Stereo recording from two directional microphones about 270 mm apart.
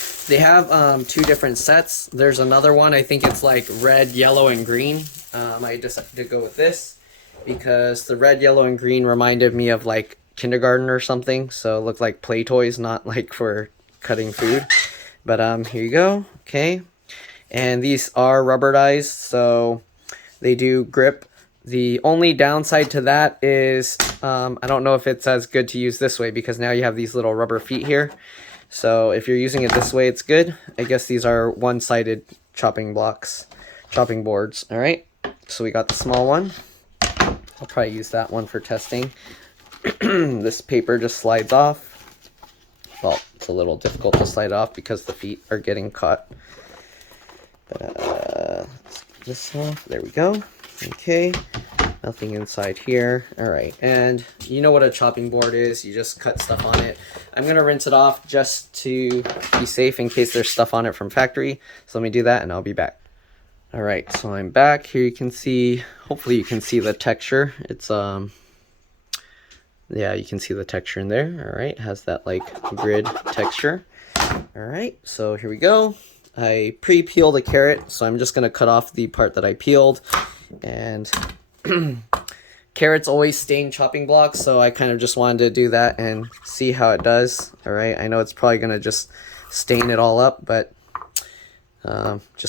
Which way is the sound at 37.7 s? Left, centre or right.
Centre.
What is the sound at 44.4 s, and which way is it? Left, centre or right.
Speech, centre.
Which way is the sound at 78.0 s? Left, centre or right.
Left.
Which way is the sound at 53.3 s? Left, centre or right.
Left.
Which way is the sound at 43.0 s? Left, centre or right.
Left.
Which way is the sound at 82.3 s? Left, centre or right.
Centre.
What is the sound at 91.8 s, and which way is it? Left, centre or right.
Speech, centre.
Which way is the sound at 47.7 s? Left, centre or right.
Centre.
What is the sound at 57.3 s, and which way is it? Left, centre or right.
Speech, left.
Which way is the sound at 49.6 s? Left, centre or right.
Left.